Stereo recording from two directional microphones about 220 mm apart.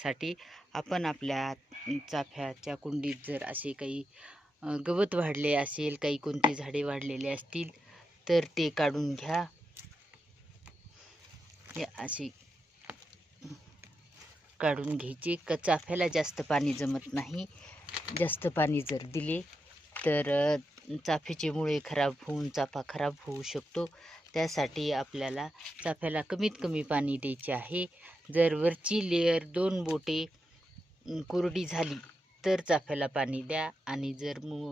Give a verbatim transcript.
साठी आपण आपल्या चाफ्याच्या कुंडीत जर असे काही गवत वाढले असेल, काही कोणती झाडे वाढलेले असतील तर ते काढून घ्या. हे असे काढून घ्यायचे. क चाफ्याला जास्त पाणी जमत नाही. जास्त पाणी जर दिले तर चाफ्याचे मुळे खराब होऊन चाफा खराब होऊ शकतो. त्यासाठी आपल्याला चाफ्याला कमीत कमी पाणी द्यायचे आहे. जर वरची लेयर दोन बोटे कोरडी झाली तर चाफ्याला पाणी द्या, आणि जर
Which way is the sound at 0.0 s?
Centre (ahead or behind).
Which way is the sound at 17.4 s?
Centre (ahead or behind).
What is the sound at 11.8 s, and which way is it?
Speech, 5° right (ahead or behind).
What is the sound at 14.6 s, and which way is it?
Speech, 5° right (ahead or behind).